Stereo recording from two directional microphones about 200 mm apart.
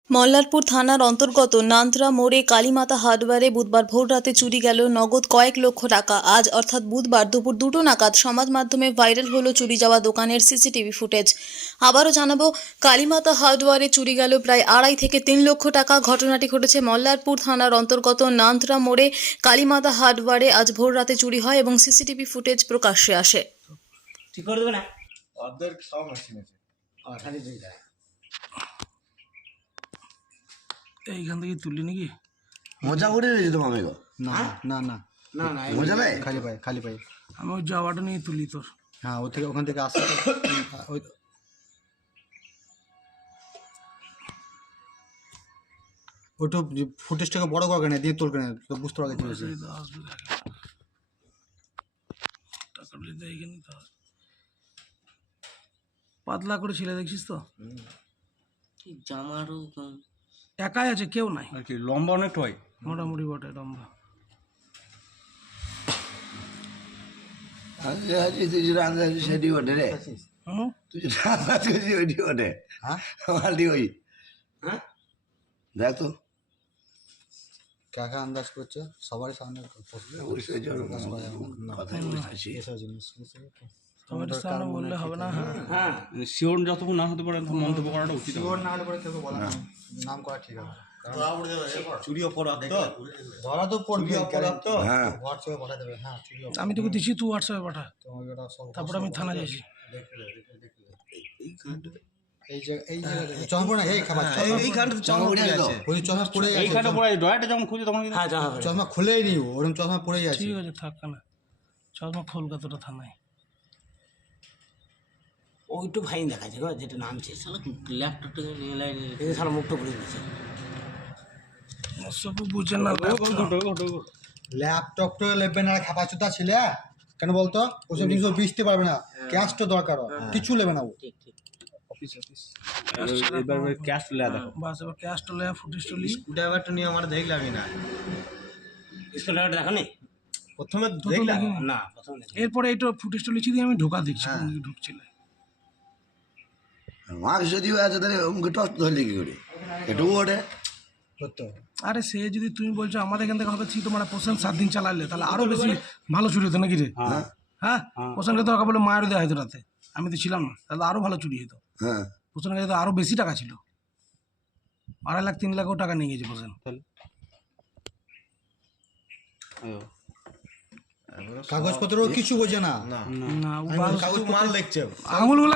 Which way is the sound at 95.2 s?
30° left (ahead or behind).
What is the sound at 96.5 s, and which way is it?
Speech, centre (ahead or behind).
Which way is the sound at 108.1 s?
10° left (ahead or behind).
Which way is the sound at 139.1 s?
15° left (ahead or behind).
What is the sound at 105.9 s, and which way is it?
A man's voice, 35° left (ahead or behind).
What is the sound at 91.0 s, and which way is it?
Speech, 40° left (ahead or behind).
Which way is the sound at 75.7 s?
55° right (ahead or behind).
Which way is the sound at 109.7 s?
40° left (ahead or behind).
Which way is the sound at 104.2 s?
55° left (ahead or behind).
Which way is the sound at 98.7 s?
5° right (ahead or behind).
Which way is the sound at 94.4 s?
45° left (ahead or behind).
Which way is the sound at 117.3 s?
30° right (ahead or behind).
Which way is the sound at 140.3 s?
55° left (ahead or behind).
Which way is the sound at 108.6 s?
35° left (ahead or behind).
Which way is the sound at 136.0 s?
65° left (ahead or behind).